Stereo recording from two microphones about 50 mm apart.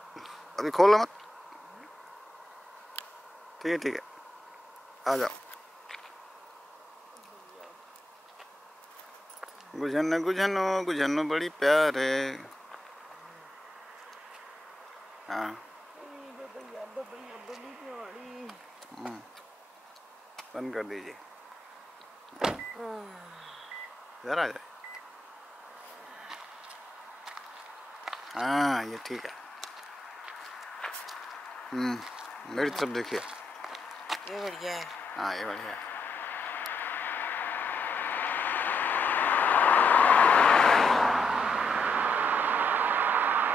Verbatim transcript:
अभी खोलना मत, ठीक है ठीक है, आ जाओ। गुजन्नो गुजन्नो गुजन्नो बड़ी प्यार है। हाँ बंद कर दीजिए, जरा आ जाए। हाँ ये ठीक है। हम्म मेरी तरफ देखिए, ये बढ़िया है। हाँ ये बढ़िया है।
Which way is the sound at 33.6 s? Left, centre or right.
Centre.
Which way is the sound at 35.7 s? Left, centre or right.
Left.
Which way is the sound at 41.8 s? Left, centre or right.
Right.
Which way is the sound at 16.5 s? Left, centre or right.
Centre.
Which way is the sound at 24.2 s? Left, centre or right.
Centre.